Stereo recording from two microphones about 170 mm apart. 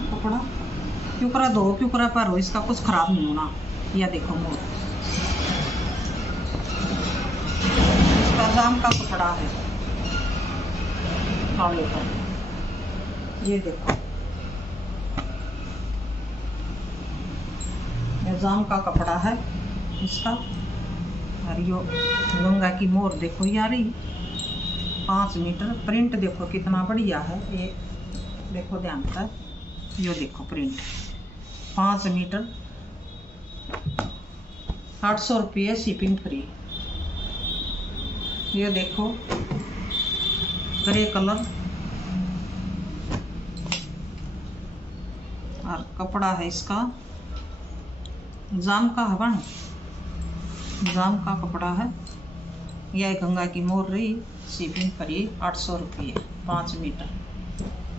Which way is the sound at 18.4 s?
Centre (ahead or behind).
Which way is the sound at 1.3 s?
Centre (ahead or behind).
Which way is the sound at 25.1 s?
15° left (ahead or behind).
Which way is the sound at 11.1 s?
Centre (ahead or behind).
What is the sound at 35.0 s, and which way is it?
Speech, 5° left (ahead or behind).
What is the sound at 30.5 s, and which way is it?
A woman's voice, 15° left (ahead or behind).